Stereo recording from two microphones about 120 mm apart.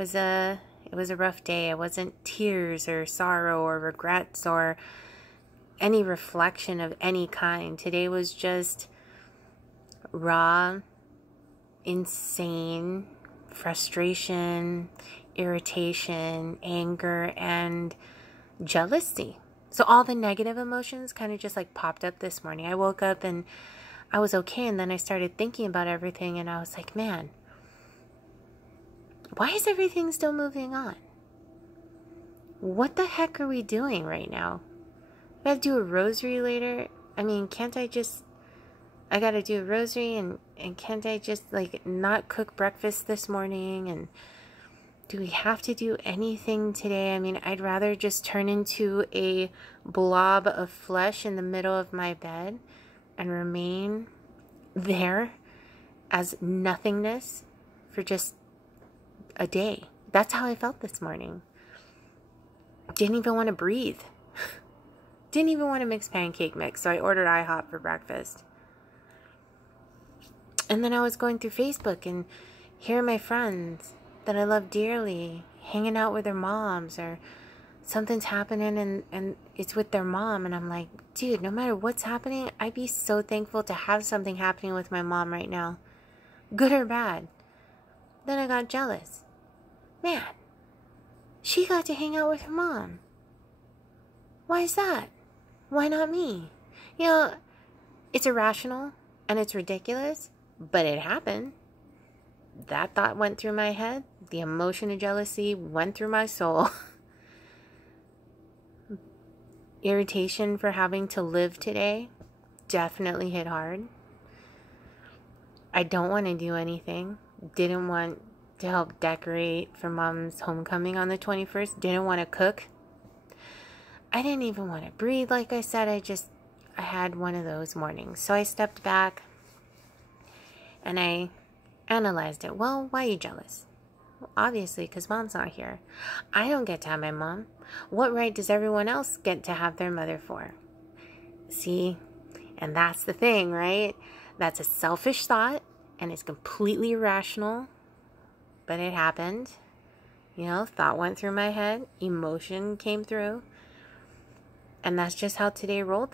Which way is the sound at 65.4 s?
50° left (ahead or behind).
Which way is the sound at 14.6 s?
45° left (ahead or behind).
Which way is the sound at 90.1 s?
Centre (ahead or behind).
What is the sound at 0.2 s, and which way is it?
Speech, centre (ahead or behind).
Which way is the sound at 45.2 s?
Centre (ahead or behind).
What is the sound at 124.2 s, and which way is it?
A woman's voice, 5° left (ahead or behind).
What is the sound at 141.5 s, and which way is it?
A woman's voice, 5° left (ahead or behind).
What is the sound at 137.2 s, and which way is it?
Speech, 40° left (ahead or behind).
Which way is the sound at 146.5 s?
40° left (ahead or behind).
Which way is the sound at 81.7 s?
5° left (ahead or behind).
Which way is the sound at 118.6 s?
5° left (ahead or behind).